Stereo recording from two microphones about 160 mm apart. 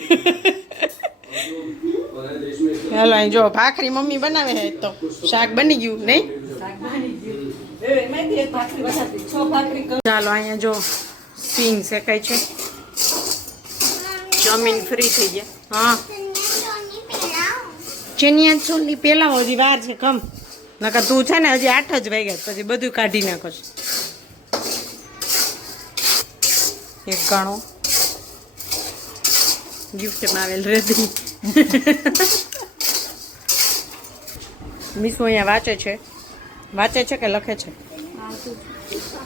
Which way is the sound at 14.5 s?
5° right (ahead or behind).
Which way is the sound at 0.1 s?
50° right (ahead or behind).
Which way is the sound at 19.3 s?
40° right (ahead or behind).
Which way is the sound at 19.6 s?
45° right (ahead or behind).